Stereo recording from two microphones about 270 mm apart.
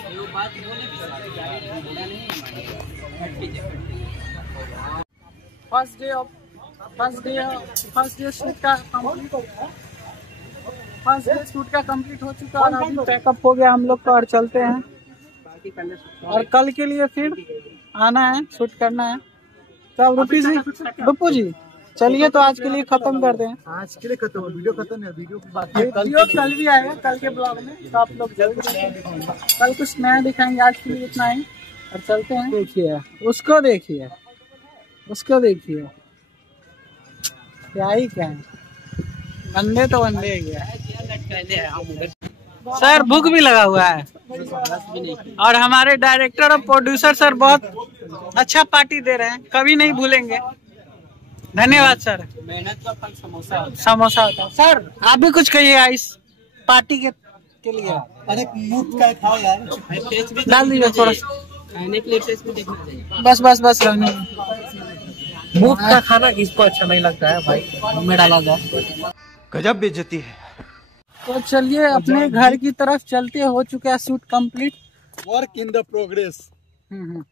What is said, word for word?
वो बात बोले first day of first day first day shoot का कंप्लीट फर्स्ट डे शूट का कंप्लीट हो चुका है। अभी पैकअप हो गया हम लोग का और चलते हैं और कल के लिए फिर आना है, शूट करना है। तो रूपी जी बप्पू जी चलिए तो आज के लिए खत्म कर दें। आज के लिए खत्म, वीडियो खत्म है, वीडियो वीडियो कल भी आएगा, कल के ब्लॉग में तो आप लोग जल्द कल कुछ नया दिखाएंगे। आज के लिए इतना ही और चलते हैं। देखिए उसको, देखिए उसको, देखिए क्या ही क्या है, बंदे तो बंदे गया। सर भूख भी लगा हुआ है और हमारे डायरेक्टर और प्रोड्यूसर सर बहुत अच्छा पार्टी दे रहे हैं, कभी नहीं भूलेंगे। धन्यवाद सर। मेहनत का फल समोसा समोसा होता है। सर आप भी कुछ कहिए इस पार्टी के के लिए। अरे मुफ्त का खाओ यार, डाल दीजिए थोड़ा खाने के लिए, टेस्ट भी देखना चाहिए। बस बस बस रहने मुफ्त का खाना किसको अच्छा नहीं लगता है भाई, में डाला जाए। गजब बेइज्जती है। तो चलिए अपने घर की तरफ चलते, हो चुका है shoot complete, work in the progress.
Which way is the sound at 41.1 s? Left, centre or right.
Centre.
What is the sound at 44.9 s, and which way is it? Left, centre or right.
Speech, centre.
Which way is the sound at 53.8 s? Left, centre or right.
Centre.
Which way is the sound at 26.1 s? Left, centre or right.
Centre.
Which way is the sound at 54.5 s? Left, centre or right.
Right.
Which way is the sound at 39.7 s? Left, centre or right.
Centre.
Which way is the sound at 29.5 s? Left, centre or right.
Centre.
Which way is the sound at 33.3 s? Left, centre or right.
Centre.